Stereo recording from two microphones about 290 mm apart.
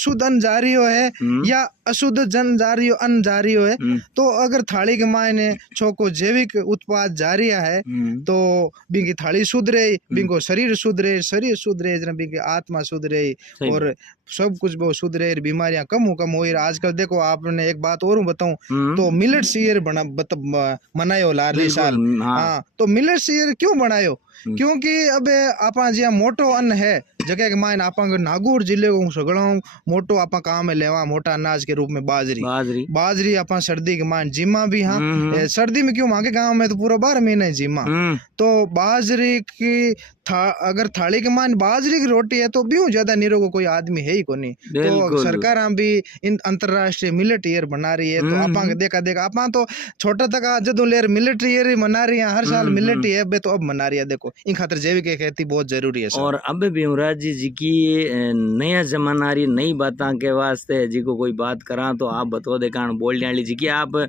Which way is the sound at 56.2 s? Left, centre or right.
Centre.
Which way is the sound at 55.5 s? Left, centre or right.
Right.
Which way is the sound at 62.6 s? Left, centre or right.
Centre.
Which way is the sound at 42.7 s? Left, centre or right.
Right.